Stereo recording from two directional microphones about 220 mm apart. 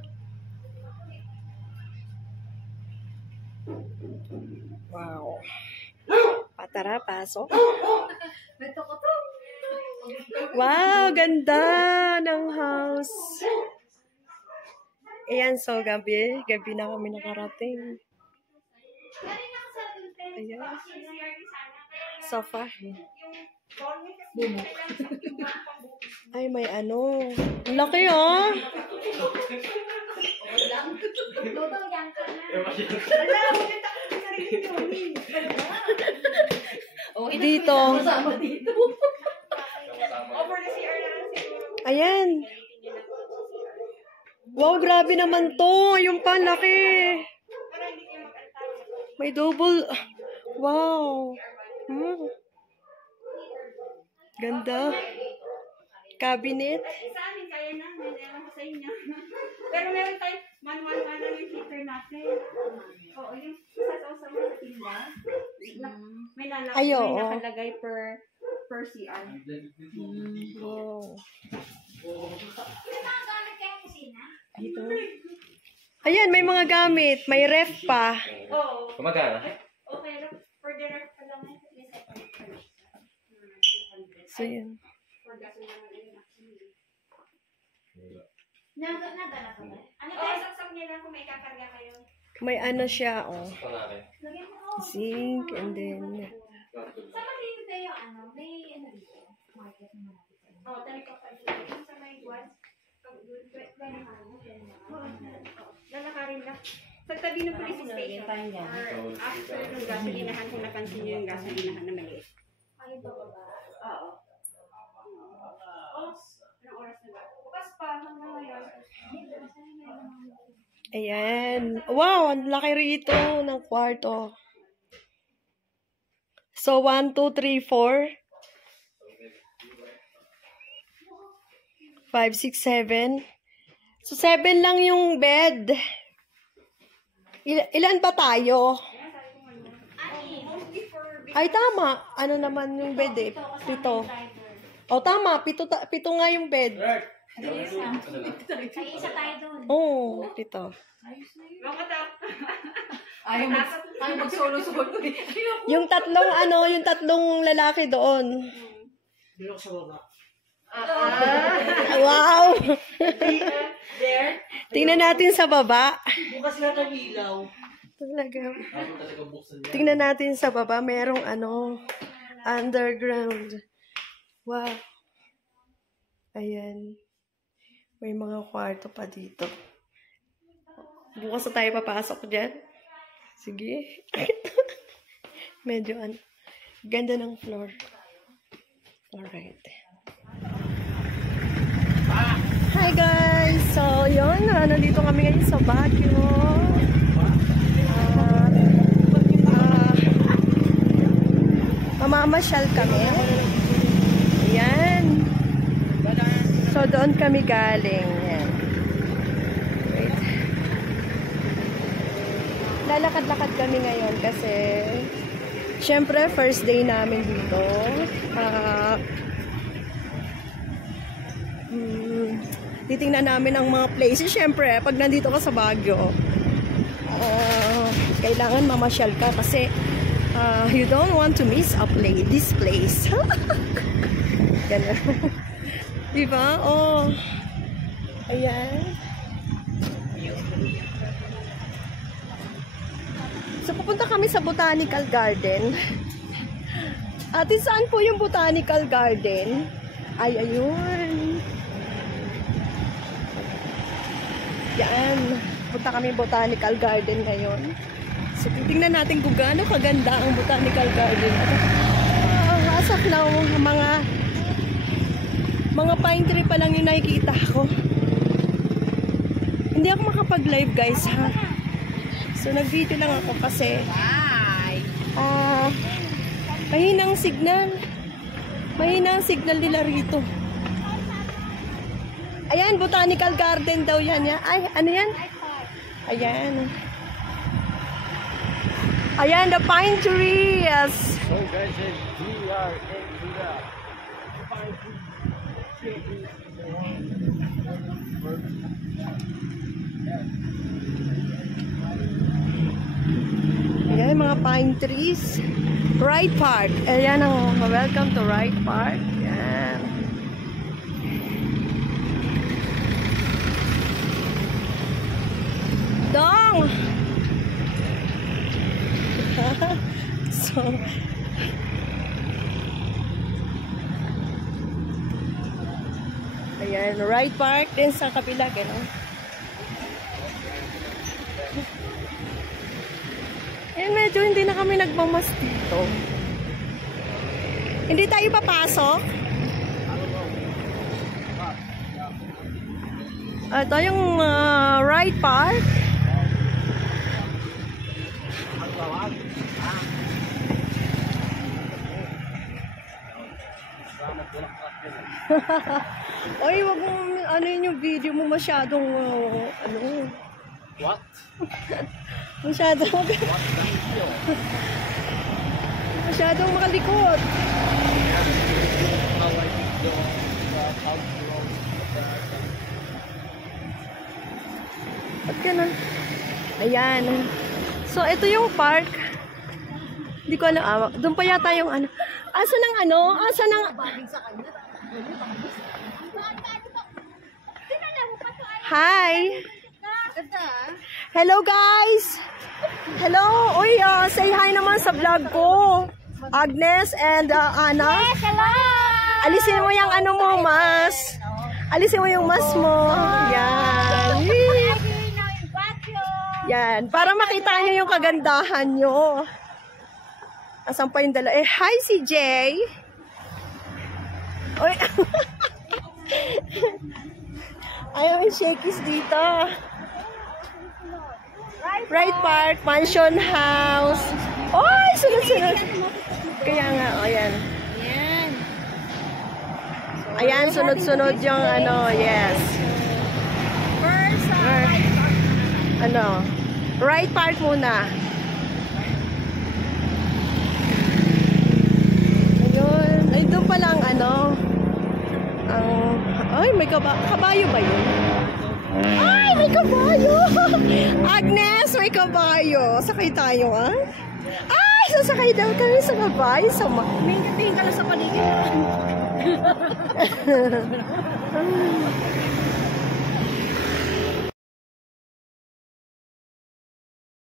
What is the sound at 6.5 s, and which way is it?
Speech, 10° left (ahead or behind).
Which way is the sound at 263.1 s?
20° left (ahead or behind).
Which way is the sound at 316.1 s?
40° left (ahead or behind).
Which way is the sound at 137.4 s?
10° left (ahead or behind).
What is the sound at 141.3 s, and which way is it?
A woman's voice, 15° left (ahead or behind).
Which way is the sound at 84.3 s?
15° left (ahead or behind).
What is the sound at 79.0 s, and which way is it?
Speech, 25° right (ahead or behind).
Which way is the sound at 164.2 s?
10° left (ahead or behind).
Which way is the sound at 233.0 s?
25° left (ahead or behind).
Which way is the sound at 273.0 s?
30° left (ahead or behind).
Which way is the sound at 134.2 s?
10° left (ahead or behind).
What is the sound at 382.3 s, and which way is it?
A woman's voice, 20° right (ahead or behind).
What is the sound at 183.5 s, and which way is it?
Speech, 10° left (ahead or behind).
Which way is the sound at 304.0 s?
30° left (ahead or behind).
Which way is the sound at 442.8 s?
20° left (ahead or behind).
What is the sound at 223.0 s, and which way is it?
Speech, 35° left (ahead or behind).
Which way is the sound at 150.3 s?
10° left (ahead or behind).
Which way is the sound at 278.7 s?
25° left (ahead or behind).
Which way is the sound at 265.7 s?
25° left (ahead or behind).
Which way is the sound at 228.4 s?
25° left (ahead or behind).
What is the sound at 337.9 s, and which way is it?
Speech, 35° left (ahead or behind).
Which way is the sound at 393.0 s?
15° left (ahead or behind).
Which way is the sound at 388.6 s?
5° left (ahead or behind).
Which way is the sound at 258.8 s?
40° left (ahead or behind).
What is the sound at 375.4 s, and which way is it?
A woman's voice, 15° left (ahead or behind).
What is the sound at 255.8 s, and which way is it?
Speech, 10° left (ahead or behind).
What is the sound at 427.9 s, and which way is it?
Vehicle, 25° right (ahead or behind).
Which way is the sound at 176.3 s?
10° left (ahead or behind).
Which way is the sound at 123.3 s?
25° left (ahead or behind).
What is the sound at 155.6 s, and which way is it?
A woman's voice, 30° left (ahead or behind).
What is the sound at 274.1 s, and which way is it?
Vehicle, 40° left (ahead or behind).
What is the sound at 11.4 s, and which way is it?
A woman's voice, 15° left (ahead or behind).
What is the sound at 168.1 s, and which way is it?
Speech, 15° left (ahead or behind).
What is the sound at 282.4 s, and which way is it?
Speech, 25° left (ahead or behind).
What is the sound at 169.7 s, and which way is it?
Speech, 10° left (ahead or behind).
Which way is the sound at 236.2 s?
40° left (ahead or behind).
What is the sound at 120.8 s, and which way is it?
Speech, 5° left (ahead or behind).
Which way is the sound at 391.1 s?
15° left (ahead or behind).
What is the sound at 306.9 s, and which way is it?
Speech, 5° left (ahead or behind).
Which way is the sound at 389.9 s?
50° right (ahead or behind).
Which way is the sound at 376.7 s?
10° left (ahead or behind).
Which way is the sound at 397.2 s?
15° left (ahead or behind).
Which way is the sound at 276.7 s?
30° left (ahead or behind).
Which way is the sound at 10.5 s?
20° left (ahead or behind).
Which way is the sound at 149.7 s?
20° left (ahead or behind).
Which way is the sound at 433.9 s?
50° left (ahead or behind).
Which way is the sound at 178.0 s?
10° left (ahead or behind).